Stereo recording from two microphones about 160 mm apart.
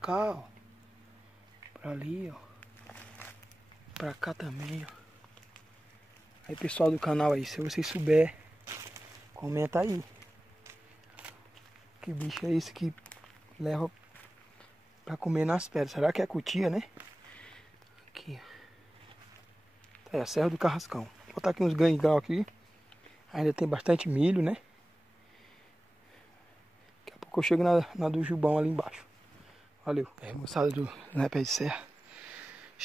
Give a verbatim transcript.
cá, ó. Pra ali, ó. Pra cá também, ó. Aí, pessoal do canal aí, se vocês souber, comenta aí. Que bicho é esse que leva pra comer nas pedras? Será que é cutia, né? Aqui, ó. É a Serra do Carrascão. Vou botar aqui uns gangue-grau aqui. Ainda tem bastante milho, né? Daqui a pouco eu chego na, na do Jubão ali embaixo. Valeu. É, moçada do Pé de Serra.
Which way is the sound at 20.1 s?
Centre (ahead or behind).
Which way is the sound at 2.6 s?
10° left (ahead or behind).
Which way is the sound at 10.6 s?
10° right (ahead or behind).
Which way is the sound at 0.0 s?
5° right (ahead or behind).